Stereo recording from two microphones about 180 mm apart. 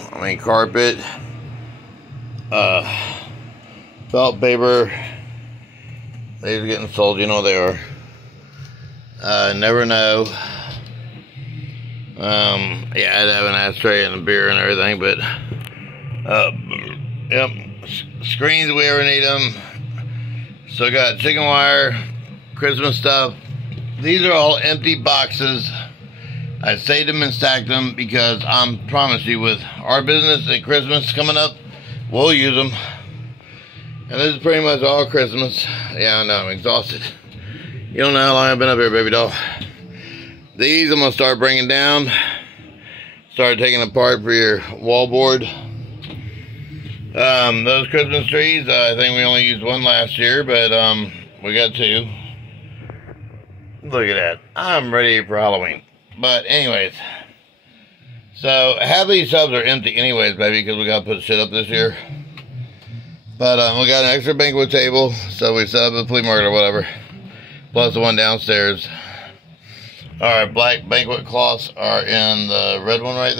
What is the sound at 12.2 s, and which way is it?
Speech, 25° right (ahead or behind).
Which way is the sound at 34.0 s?
10° left (ahead or behind).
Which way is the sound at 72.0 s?
10° right (ahead or behind).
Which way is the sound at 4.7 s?
10° right (ahead or behind).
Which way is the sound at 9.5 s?
25° right (ahead or behind).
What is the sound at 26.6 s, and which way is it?
A man's voice, 10° left (ahead or behind).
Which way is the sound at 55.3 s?
20° right (ahead or behind).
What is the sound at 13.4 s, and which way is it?
Speech, 10° right (ahead or behind).